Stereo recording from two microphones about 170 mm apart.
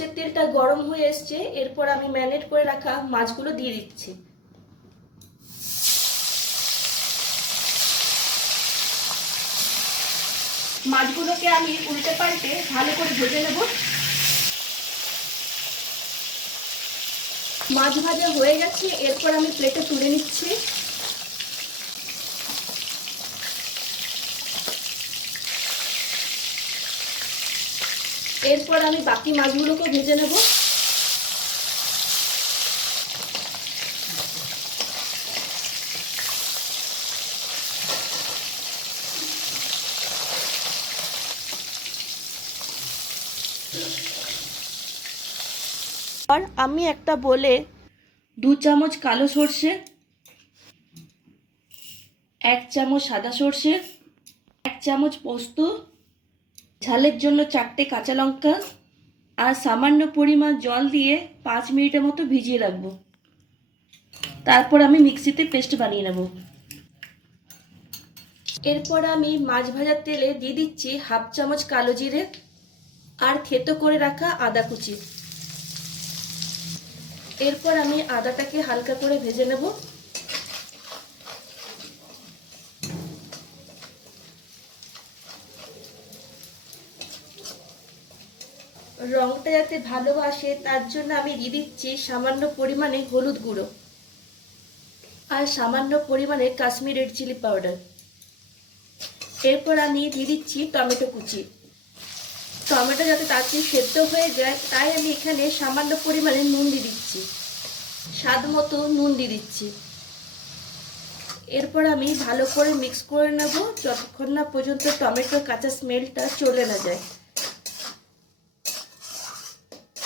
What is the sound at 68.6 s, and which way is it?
A woman's voice, 60° left (ahead or behind).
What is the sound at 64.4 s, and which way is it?
A woman's voice, 20° right (ahead or behind).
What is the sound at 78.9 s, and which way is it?
A woman's voice, 65° left (ahead or behind).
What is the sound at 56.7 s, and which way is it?
A woman's voice, 20° right (ahead or behind).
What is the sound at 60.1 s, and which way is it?
A woman's voice, 20° right (ahead or behind).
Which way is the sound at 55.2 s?
10° right (ahead or behind).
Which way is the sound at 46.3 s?
15° left (ahead or behind).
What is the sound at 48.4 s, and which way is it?
Speech, 15° right (ahead or behind).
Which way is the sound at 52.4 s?
25° right (ahead or behind).